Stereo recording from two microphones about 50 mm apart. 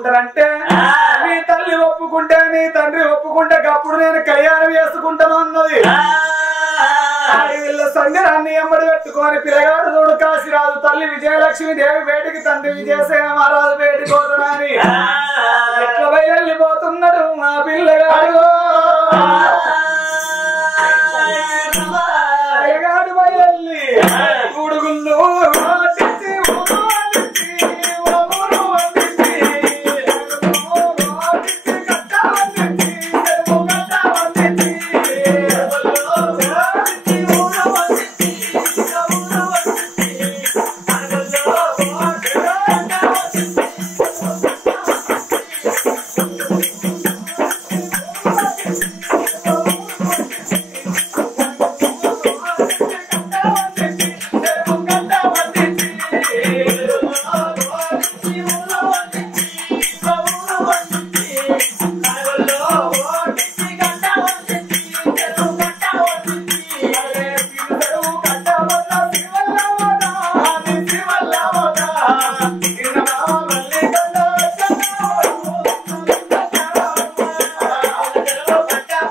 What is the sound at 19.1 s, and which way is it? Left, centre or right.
Music, centre.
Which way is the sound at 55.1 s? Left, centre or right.
Centre.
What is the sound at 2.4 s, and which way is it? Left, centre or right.
A man's voice, centre.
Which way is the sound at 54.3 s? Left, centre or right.
Right.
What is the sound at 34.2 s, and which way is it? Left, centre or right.
Music, right.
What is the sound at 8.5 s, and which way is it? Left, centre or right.
A man's voice, centre.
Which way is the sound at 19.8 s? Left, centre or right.
Centre.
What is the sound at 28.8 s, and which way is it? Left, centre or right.
Music, right.